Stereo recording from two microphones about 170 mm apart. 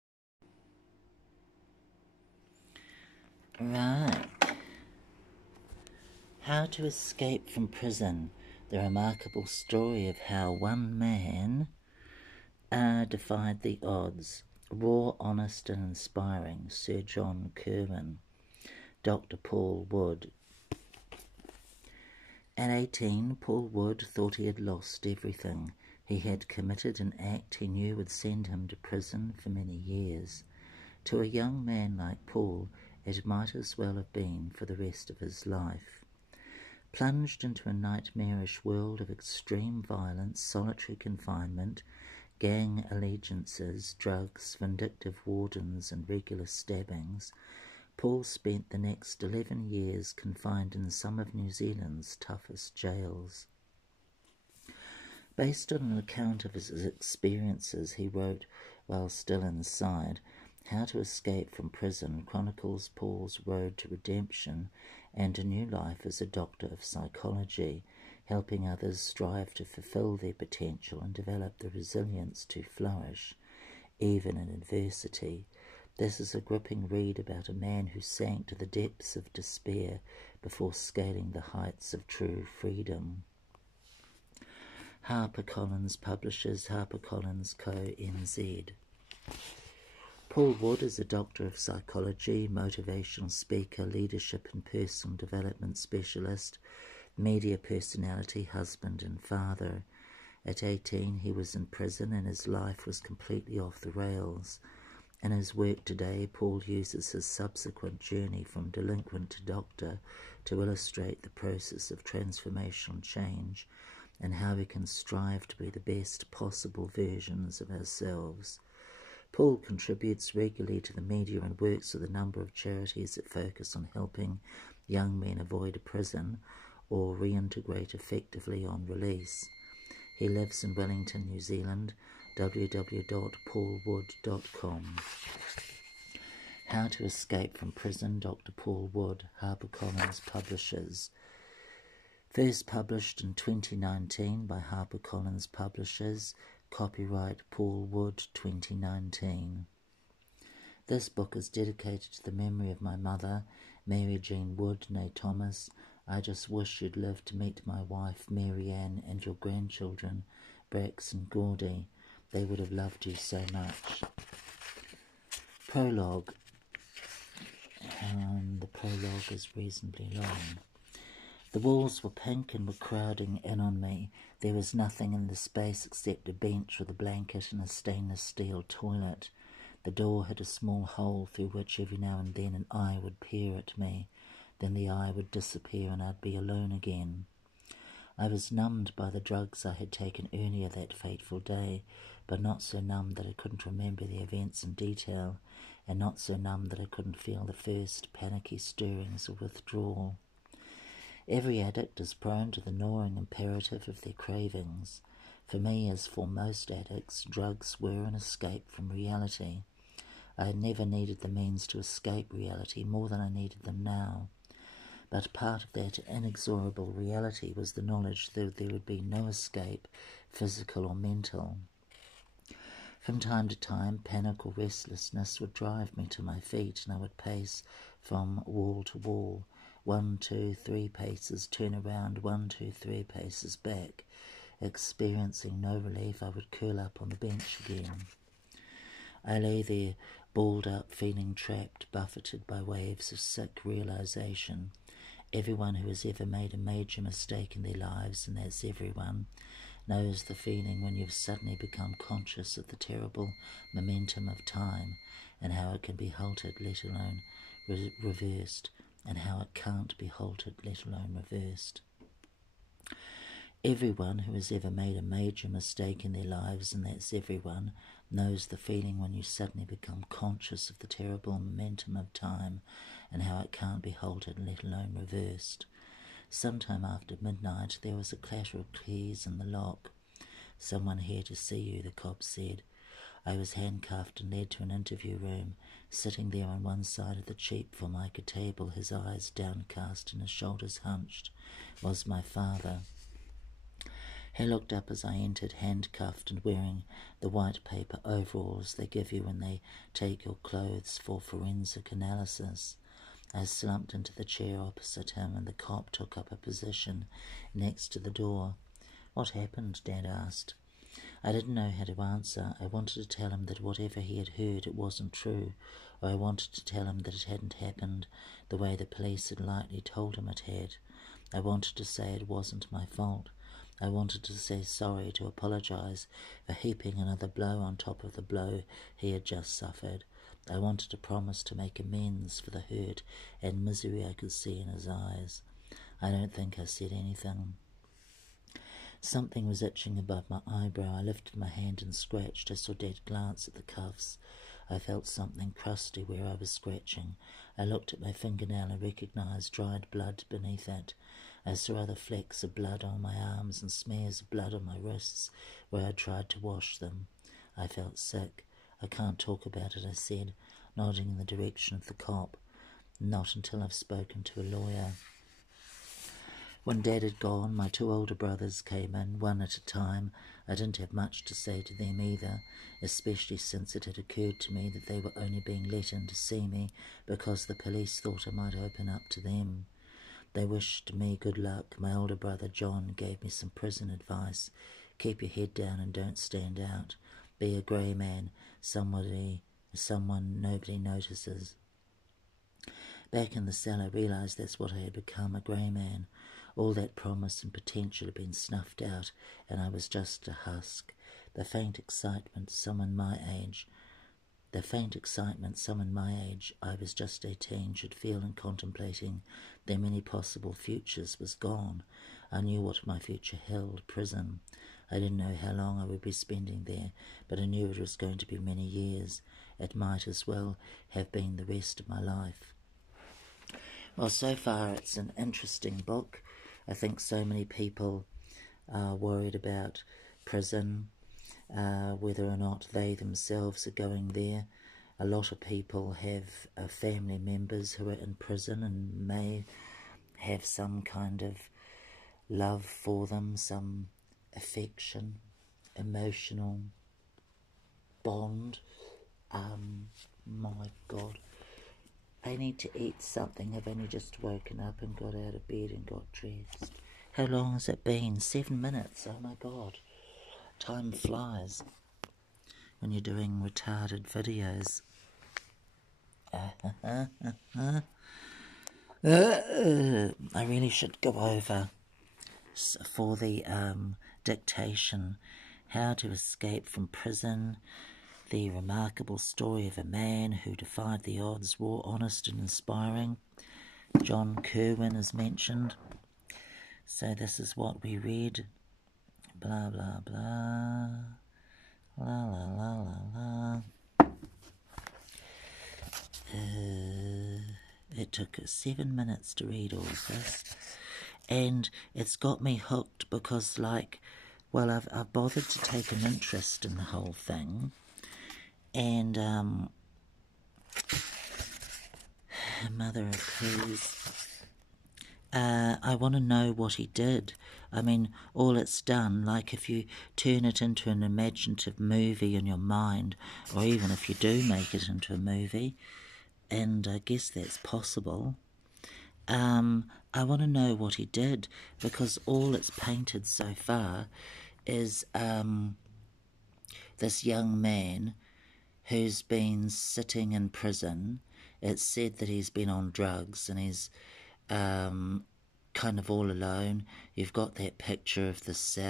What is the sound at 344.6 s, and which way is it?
Speech, 25° left (ahead or behind).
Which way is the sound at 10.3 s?
5° left (ahead or behind).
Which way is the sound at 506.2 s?
15° right (ahead or behind).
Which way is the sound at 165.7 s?
20° left (ahead or behind).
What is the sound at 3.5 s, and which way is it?
Speech, 5° right (ahead or behind).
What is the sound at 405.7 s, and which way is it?
Speech, 25° left (ahead or behind).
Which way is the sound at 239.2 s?
25° left (ahead or behind).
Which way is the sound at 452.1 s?
10° left (ahead or behind).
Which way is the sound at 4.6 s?
5° right (ahead or behind).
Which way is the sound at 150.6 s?
25° left (ahead or behind).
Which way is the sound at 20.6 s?
45° left (ahead or behind).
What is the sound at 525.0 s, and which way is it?
Speech, centre (ahead or behind).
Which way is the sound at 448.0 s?
25° left (ahead or behind).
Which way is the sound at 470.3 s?
10° left (ahead or behind).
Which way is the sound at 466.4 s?
5° left (ahead or behind).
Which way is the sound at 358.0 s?
25° left (ahead or behind).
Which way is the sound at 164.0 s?
55° left (ahead or behind).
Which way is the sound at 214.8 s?
25° left (ahead or behind).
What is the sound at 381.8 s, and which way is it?
Speech, 25° left (ahead or behind).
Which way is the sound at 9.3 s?
5° right (ahead or behind).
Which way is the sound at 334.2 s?
25° left (ahead or behind).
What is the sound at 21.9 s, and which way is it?
Speech, 15° left (ahead or behind).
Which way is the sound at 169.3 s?
25° left (ahead or behind).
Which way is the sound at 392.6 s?
20° left (ahead or behind).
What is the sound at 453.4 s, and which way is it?
Speech, 15° left (ahead or behind).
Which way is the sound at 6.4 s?
Centre (ahead or behind).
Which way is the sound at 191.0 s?
20° left (ahead or behind).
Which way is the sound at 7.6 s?
10° right (ahead or behind).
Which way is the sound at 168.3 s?
25° left (ahead or behind).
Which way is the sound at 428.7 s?
20° left (ahead or behind).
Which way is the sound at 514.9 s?
Centre (ahead or behind).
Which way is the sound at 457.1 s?
10° left (ahead or behind).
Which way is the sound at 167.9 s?
50° left (ahead or behind).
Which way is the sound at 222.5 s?
20° left (ahead or behind).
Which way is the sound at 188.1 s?
20° left (ahead or behind).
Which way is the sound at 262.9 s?
25° left (ahead or behind).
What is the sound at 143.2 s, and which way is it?
Speech, 20° left (ahead or behind).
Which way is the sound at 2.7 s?
10° right (ahead or behind).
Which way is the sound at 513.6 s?
45° right (ahead or behind).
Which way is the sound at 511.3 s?
55° right (ahead or behind).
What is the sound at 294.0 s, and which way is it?
Speech, 25° left (ahead or behind).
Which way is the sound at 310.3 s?
25° left (ahead or behind).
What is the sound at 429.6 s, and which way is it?
Speech, 20° left (ahead or behind).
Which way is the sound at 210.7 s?
25° left (ahead or behind).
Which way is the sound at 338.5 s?
20° left (ahead or behind).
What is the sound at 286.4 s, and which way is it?
Speech, 25° left (ahead or behind).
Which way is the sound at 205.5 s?
25° left (ahead or behind).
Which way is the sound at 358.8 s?
20° left (ahead or behind).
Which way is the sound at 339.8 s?
25° left (ahead or behind).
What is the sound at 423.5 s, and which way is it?
Speech, 10° left (ahead or behind).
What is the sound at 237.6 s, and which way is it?
Speech, 70° left (ahead or behind).